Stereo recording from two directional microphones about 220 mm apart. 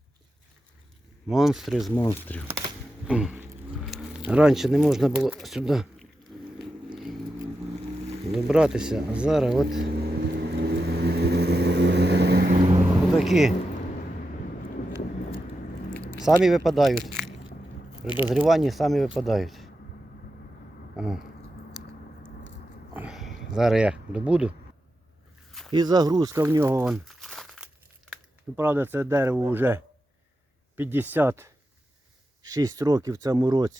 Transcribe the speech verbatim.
Монстри з монстрів. Раніше не можна було сюди добратися, а зараз от такі самі випадають. При дозріванні самі випадають. О. Зараз я добуду. І загрузка в нього вон. Ну, правда, це дерево вже п'ятдесят шість років в цьому році.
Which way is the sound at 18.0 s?
20° left (ahead or behind).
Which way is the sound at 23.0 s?
5° right (ahead or behind).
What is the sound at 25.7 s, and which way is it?
Speech, 20° right (ahead or behind).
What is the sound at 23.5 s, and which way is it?
Speech, centre (ahead or behind).